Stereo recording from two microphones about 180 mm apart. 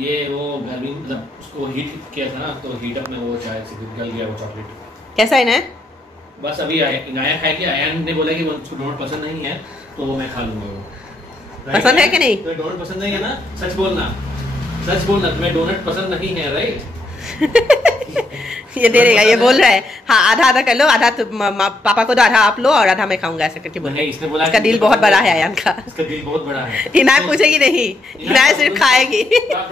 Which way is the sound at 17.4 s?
5° right (ahead or behind).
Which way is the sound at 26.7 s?
5° right (ahead or behind).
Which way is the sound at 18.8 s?
10° right (ahead or behind).